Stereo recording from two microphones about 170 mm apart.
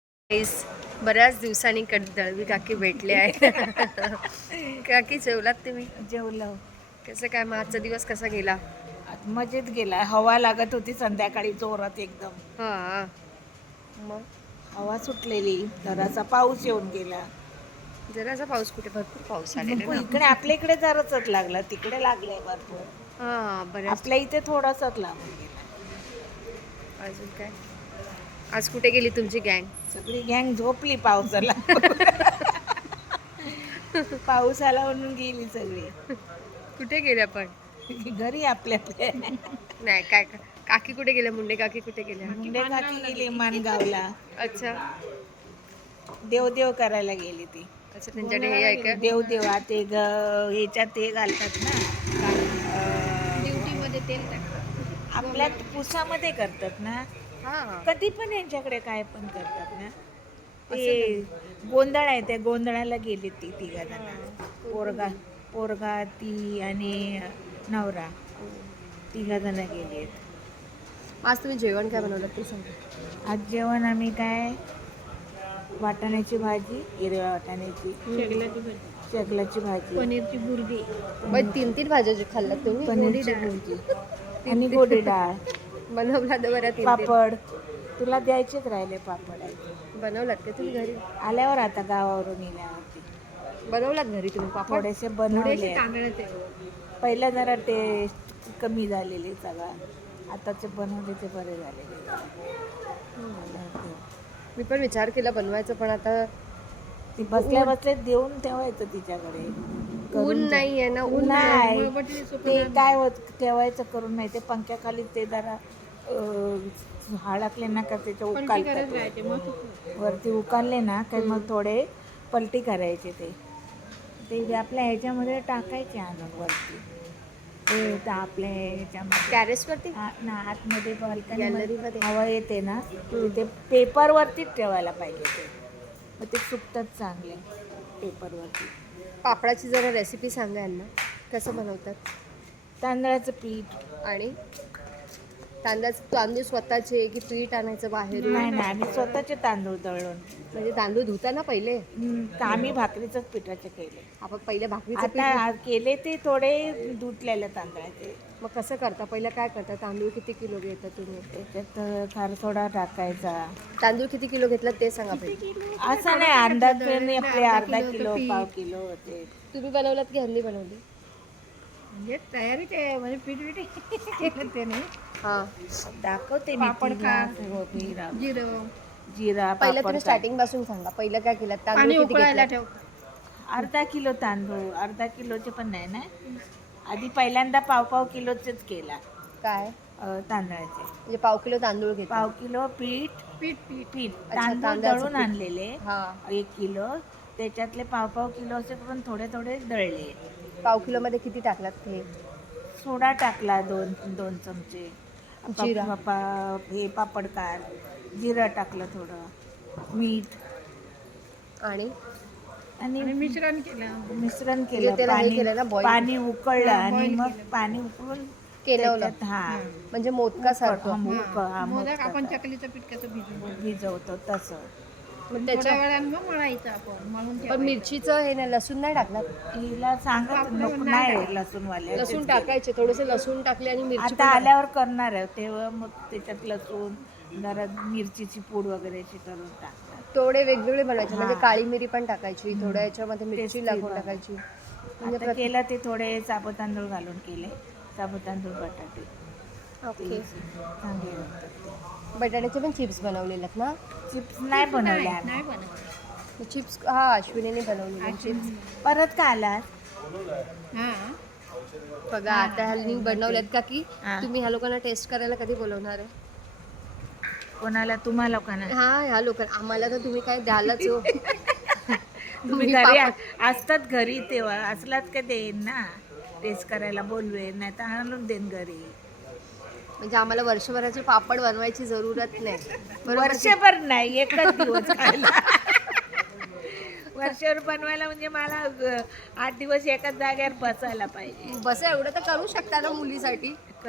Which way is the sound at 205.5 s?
10° right (ahead or behind).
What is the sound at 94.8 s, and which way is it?
Speech, 15° left (ahead or behind).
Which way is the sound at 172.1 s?
75° right (ahead or behind).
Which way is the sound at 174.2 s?
10° right (ahead or behind).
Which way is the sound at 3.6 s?
10° left (ahead or behind).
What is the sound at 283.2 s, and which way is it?
Speech, 15° left (ahead or behind).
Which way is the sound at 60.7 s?
5° left (ahead or behind).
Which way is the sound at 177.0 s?
70° right (ahead or behind).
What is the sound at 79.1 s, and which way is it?
A woman's voice, 15° left (ahead or behind).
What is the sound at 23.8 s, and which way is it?
Speech, 10° left (ahead or behind).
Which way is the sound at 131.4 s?
15° right (ahead or behind).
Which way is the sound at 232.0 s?
40° right (ahead or behind).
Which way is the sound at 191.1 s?
15° right (ahead or behind).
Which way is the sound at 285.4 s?
10° left (ahead or behind).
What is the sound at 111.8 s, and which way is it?
A woman's voice, 80° right.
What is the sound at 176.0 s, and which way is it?
A woman's voice, 45° left (ahead or behind).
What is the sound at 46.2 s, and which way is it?
Speech, 20° left (ahead or behind).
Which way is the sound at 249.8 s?
25° right (ahead or behind).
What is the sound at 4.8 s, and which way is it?
A woman's voice, 10° right (ahead or behind).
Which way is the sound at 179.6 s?
20° right (ahead or behind).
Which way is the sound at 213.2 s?
80° right.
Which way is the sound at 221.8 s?
65° right (ahead or behind).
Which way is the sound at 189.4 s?
15° right (ahead or behind).